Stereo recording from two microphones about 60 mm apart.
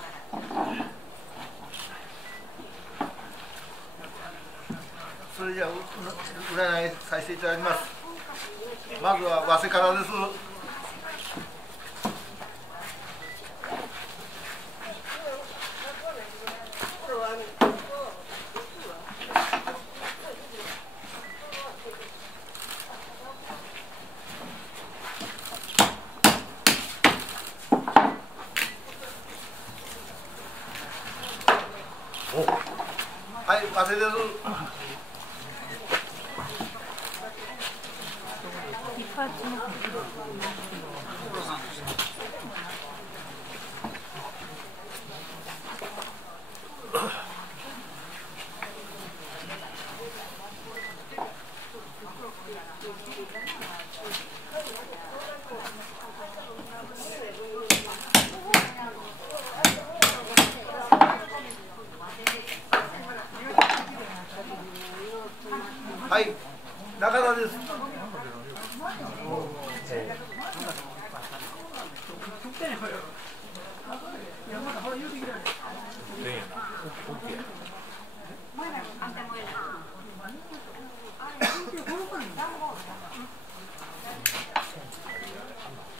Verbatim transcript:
それじゃあ占いさせていただきます。まずは早生からです。はい、早生です。はい、中田です。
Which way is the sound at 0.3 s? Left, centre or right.
Centre.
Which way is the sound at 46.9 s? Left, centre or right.
Right.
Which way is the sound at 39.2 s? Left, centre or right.
Left.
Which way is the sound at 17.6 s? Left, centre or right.
Centre.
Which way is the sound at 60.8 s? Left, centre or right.
Centre.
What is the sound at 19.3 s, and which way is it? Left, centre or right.
Dishes, centre.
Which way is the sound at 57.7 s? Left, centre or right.
Centre.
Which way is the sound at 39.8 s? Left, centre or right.
Right.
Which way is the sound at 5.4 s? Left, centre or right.
Centre.